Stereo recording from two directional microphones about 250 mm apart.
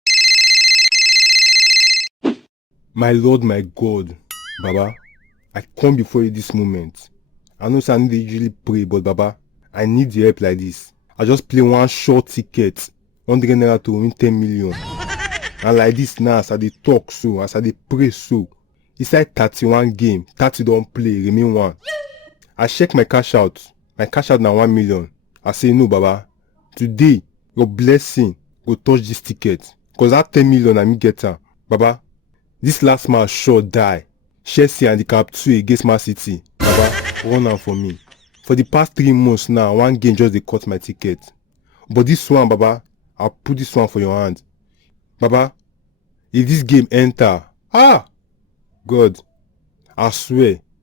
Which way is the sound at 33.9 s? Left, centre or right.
Left.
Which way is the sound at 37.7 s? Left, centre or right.
Centre.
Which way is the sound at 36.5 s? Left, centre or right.
Centre.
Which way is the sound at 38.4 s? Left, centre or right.
Left.